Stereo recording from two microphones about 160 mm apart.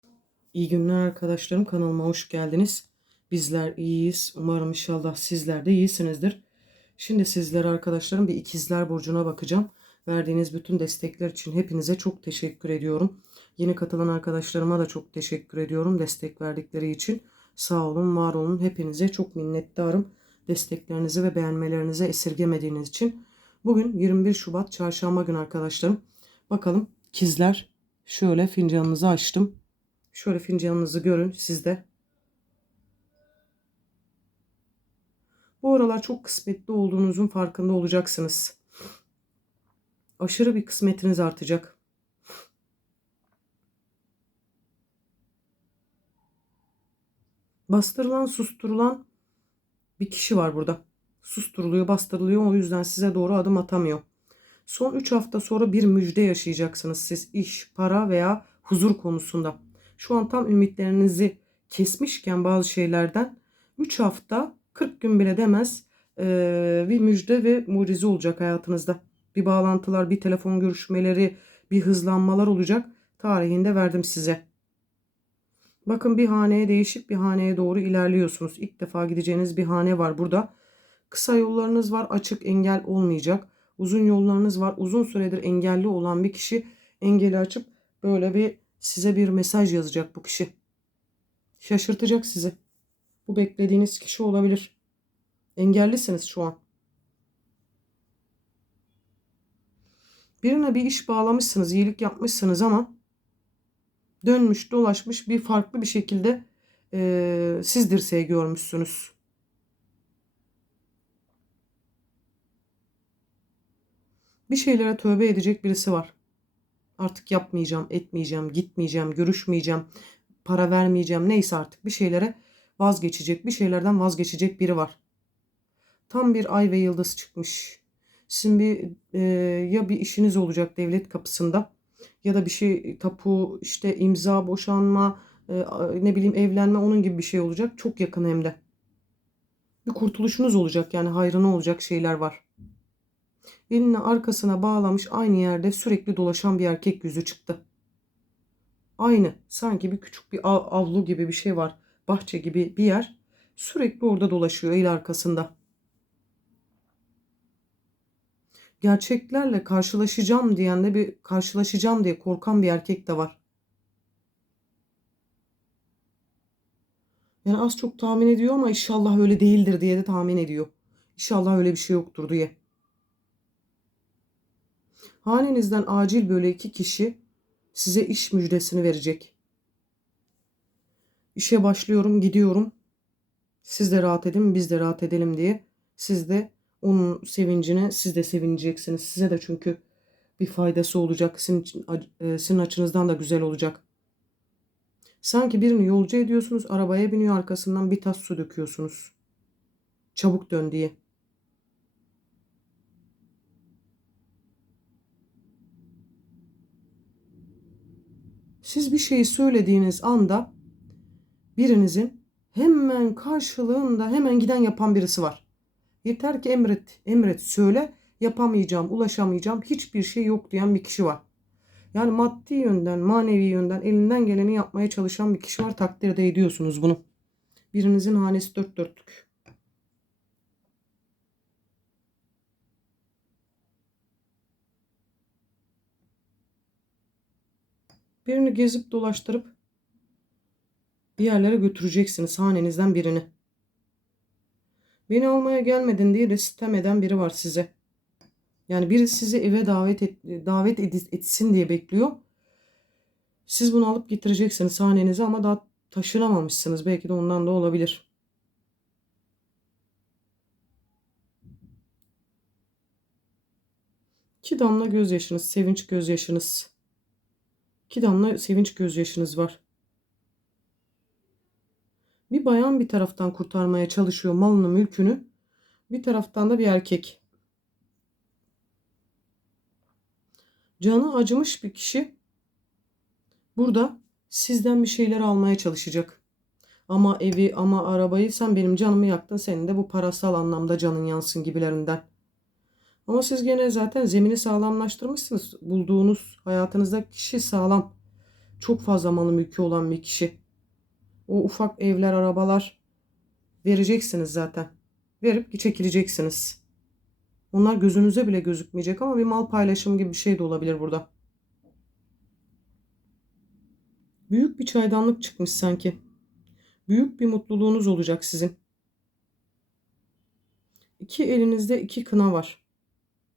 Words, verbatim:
İyi günler arkadaşlarım, kanalıma hoş geldiniz. Bizler iyiyiz. Umarım inşallah sizler de iyisinizdir. Şimdi sizlere arkadaşlarım bir ikizler burcuna bakacağım. Verdiğiniz bütün destekler için hepinize çok teşekkür ediyorum. Yeni katılan arkadaşlarıma da çok teşekkür ediyorum destek verdikleri için. Sağ olun, var olun. Hepinize çok minnettarım. Desteklerinizi ve beğenmelerinizi esirgemediğiniz için. Bugün yirmi bir Şubat Çarşamba günü arkadaşlarım. Bakalım ikizler, şöyle fincanınızı açtım. Şöyle fincanınızı görün sizde. Bu aralar çok kısmetli olduğunuzun farkında olacaksınız. Aşırı bir kısmetiniz artacak. Bastırılan, susturulan bir kişi var burada. Susturuluyor, bastırılıyor. O yüzden size doğru adım atamıyor. Son üç hafta sonra bir müjde yaşayacaksınız siz. İş, para veya huzur konusunda. Şu an tam ümitlerinizi kesmişken bazı şeylerden üç hafta, kırk gün bile demez ee, bir müjde ve mucize olacak hayatınızda. Bir bağlantılar, bir telefon görüşmeleri, bir hızlanmalar olacak. Tarihinde verdim size. Bakın, bir haneye değişik bir haneye doğru ilerliyorsunuz. İlk defa gideceğiniz bir hane var burada. Kısa yollarınız var, açık, engel olmayacak. Uzun yollarınız var. Uzun süredir engelli olan bir kişi engeli açıp böyle bir size bir mesaj yazacak bu kişi. Şaşırtacak sizi. Bu beklediğiniz kişi olabilir. Engellisiniz şu an. Birine bir iş bağlamışsınız, iyilik yapmışsınız ama dönmüş dolaşmış bir farklı bir şekilde e, siz dirseği görmüşsünüz. Bir şeylere tövbe edecek birisi var. Artık yapmayacağım, etmeyeceğim, gitmeyeceğim, görüşmeyeceğim, para vermeyeceğim, neyse artık bir şeylere vazgeçecek, bir şeylerden vazgeçecek biri var. Tam bir ay ve yıldız çıkmış. Sizin bir e, ya bir işiniz olacak devlet kapısında ya da bir şey, tapu, işte imza, boşanma, e, ne bileyim evlenme, onun gibi bir şey olacak. Çok yakın hem de. Bir kurtuluşunuz olacak, yani hayrına olacak şeyler var. Elini arkasına bağlamış aynı yerde sürekli dolaşan bir erkek yüzü çıktı. Aynı, sanki bir küçük bir avlu gibi bir şey var. Bahçe gibi bir yer. Sürekli orada dolaşıyor el arkasında. Gerçeklerle karşılaşacağım diyen de bir karşılaşacağım diye korkan bir erkek de var. Yani az çok tahmin ediyor ama inşallah öyle değildir diye de tahmin ediyor. İnşallah öyle bir şey yoktur diye. Hanenizden acil böyle iki kişi size iş müjdesini verecek. İşe başlıyorum, gidiyorum. Siz de rahat edin, biz de rahat edelim diye. Siz de onun sevincine siz de sevineceksiniz. Size de çünkü bir faydası olacak. Sizin, için, sizin açınızdan da güzel olacak. Sanki birini yolcu ediyorsunuz. Arabaya biniyor, arkasından bir tas su döküyorsunuz. Çabuk dön diye. Siz bir şeyi söylediğiniz anda birinizin hemen karşılığında hemen giden yapan birisi var. Yeter ki emret, emret, söyle, yapamayacağım, ulaşamayacağım, hiçbir şey yok diyen bir kişi var. Yani maddi yönden, manevi yönden elinden geleni yapmaya çalışan bir kişi var. Takdir de ediyorsunuz bunu. Birinizin hanesi dört dörtlük. Birini gezip dolaştırıp bir yerlere götüreceksiniz, hanenizden birini. Beni almaya gelmedin diye de sitem eden biri var size. Yani biri sizi eve davet et, davet etsin diye bekliyor. Siz bunu alıp getireceksiniz hanenize ama daha taşınamamışsınız. Belki de ondan da olabilir. İki damla gözyaşınız, sevinç gözyaşınız. İki damla sevinç gözyaşınız var. Bir bayan bir taraftan kurtarmaya çalışıyor malını, mülkünü. Bir taraftan da bir erkek. Canı acımış bir kişi burada sizden bir şeyler almaya çalışacak. Ama evi, ama arabayı, sen benim canımı yaktın, senin de bu parasal anlamda canın yansın gibilerinden. Ama siz gene zaten zemini sağlamlaştırmışsınız. Bulduğunuz hayatınızdaki kişi sağlam. Çok fazla malı mülkü olan bir kişi. O ufak evler, arabalar vereceksiniz zaten. Verip çekileceksiniz. Onlar gözünüze bile gözükmeyecek ama bir mal paylaşımı gibi bir şey de olabilir burada. Büyük bir çaydanlık çıkmış sanki. Büyük bir mutluluğunuz olacak sizin. İki elinizde iki kına var.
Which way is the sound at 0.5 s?
40° right (ahead or behind).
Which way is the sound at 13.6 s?
20° right (ahead or behind).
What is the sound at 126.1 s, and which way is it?
Speech, 20° right (ahead or behind).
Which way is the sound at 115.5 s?
20° right (ahead or behind).